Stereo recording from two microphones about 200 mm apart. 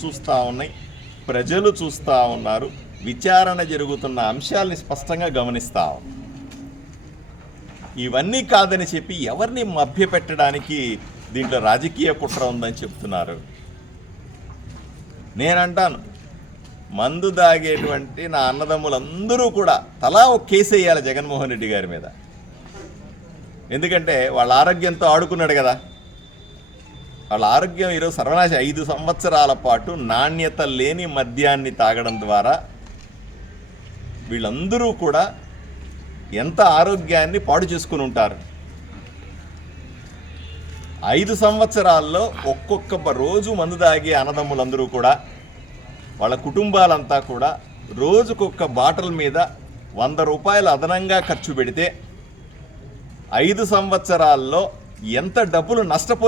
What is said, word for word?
చూస్తూ ఉన్నాయి, ప్రజలు చూస్తూ ఉన్నారు, విచారణ జరుగుతున్న అంశాలని స్పష్టంగా గమనిస్తూ ఉన్నారు. ఇవన్నీ కాదని చెప్పి ఎవరిని మభ్యపెట్టడానికి దీంట్లో రాజకీయ కుట్ర ఉందని చెప్తున్నారు. నేనంటాను, మందు దాగేటువంటి నా అన్నదమ్ములందరూ కూడా తలా ఒక కేసు వేయాలి జగన్మోహన్ రెడ్డి గారి మీద. ఎందుకంటే వాళ్ళ ఆరోగ్యంతో ఆడుకున్నాడు కదా. వాళ్ళ ఆరోగ్యం ఈరోజు సర్వనాశ. ఐదు సంవత్సరాల పాటు నాణ్యత లేని మద్యాన్ని తాగడం ద్వారా వీళ్ళందరూ కూడా ఎంత ఆరోగ్యాన్ని పాడు చేసుకుని ఉంటారు. ఐదు సంవత్సరాల్లో ఒక్కొక్క రోజు మందు తాగే అన్నదమ్ములందరూ కూడా, వాళ్ళ కుటుంబాలంతా కూడా రోజుకొక్క బాటిల్ మీద వంద రూపాయలు అదనంగా ఖర్చు పెడితే ఐదు సంవత్సరాల్లో ఎంత డబ్బులు నష్టపో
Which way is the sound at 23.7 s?
25° left (ahead or behind).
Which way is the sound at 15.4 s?
25° left (ahead or behind).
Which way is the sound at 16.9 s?
25° left (ahead or behind).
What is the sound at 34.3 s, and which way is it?
A man's voice, 25° left (ahead or behind).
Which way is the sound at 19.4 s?
25° left (ahead or behind).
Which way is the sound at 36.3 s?
25° left (ahead or behind).